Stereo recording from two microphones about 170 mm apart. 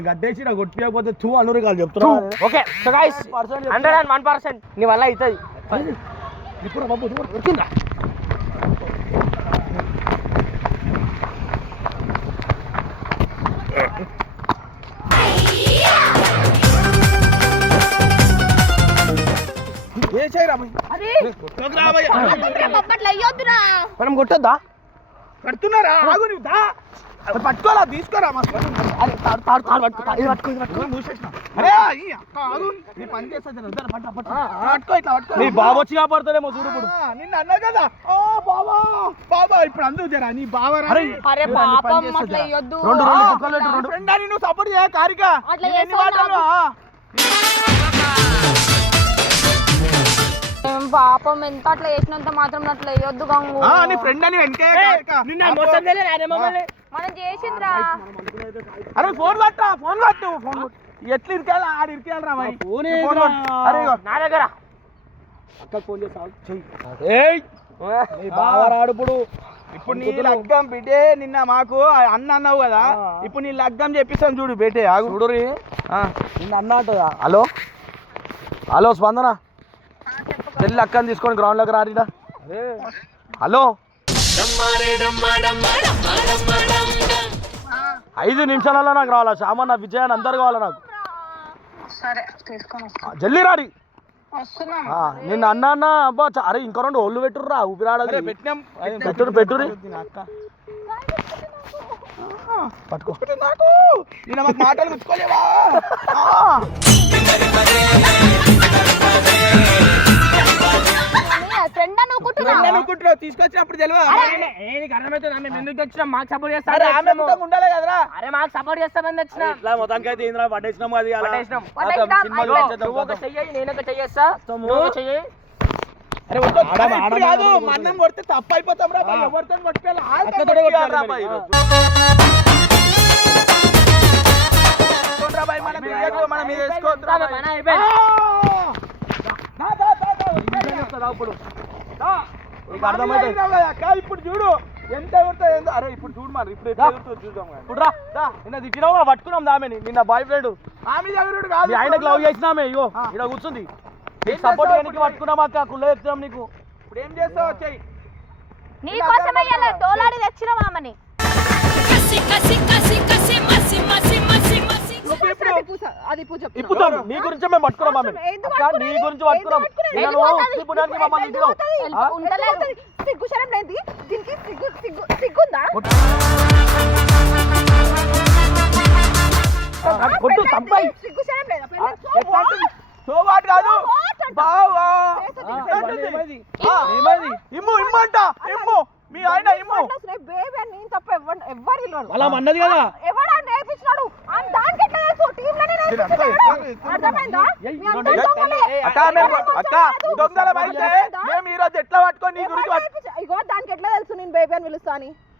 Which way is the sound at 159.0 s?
5° left (ahead or behind).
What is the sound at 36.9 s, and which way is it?
Speech, 80° right.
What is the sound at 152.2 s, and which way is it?
Speech, 30° right (ahead or behind).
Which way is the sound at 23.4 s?
65° right (ahead or behind).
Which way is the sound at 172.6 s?
40° right (ahead or behind).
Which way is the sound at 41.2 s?
40° left (ahead or behind).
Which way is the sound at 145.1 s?
40° right (ahead or behind).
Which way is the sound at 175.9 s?
Centre (ahead or behind).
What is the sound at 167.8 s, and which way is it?
Speech, 35° right (ahead or behind).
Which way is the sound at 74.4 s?
5° right (ahead or behind).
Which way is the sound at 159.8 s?
10° left (ahead or behind).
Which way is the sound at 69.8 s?
70° right (ahead or behind).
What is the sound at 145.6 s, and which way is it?
Speech, 20° right (ahead or behind).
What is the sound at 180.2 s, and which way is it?
Speech, 55° right (ahead or behind).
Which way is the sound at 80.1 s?
70° left (ahead or behind).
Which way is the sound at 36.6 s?
70° right (ahead or behind).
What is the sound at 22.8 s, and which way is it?
Speech, 90° right.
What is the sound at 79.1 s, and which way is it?
Speech, 15° left (ahead or behind).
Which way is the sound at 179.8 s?
20° right (ahead or behind).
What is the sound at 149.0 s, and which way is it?
Speech, 5° left (ahead or behind).